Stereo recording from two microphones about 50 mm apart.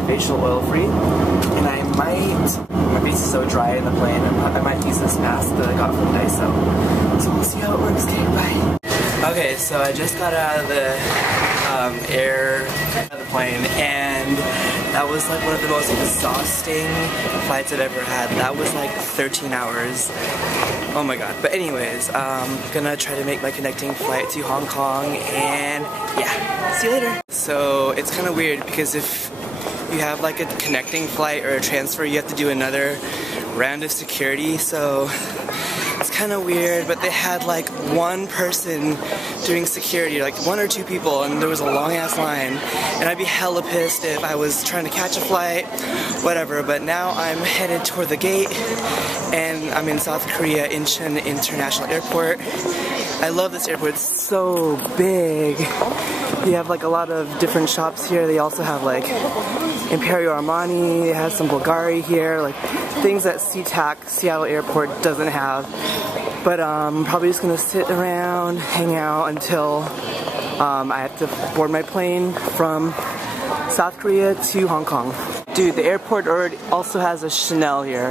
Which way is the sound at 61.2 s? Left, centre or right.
Centre.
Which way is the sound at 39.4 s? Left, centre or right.
Centre.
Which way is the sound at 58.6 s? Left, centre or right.
Centre.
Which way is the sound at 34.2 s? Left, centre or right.
Centre.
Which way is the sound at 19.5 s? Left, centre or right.
Centre.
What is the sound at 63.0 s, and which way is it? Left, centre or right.
Speech, right.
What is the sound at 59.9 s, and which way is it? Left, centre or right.
Speech, right.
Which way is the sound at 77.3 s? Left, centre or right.
Right.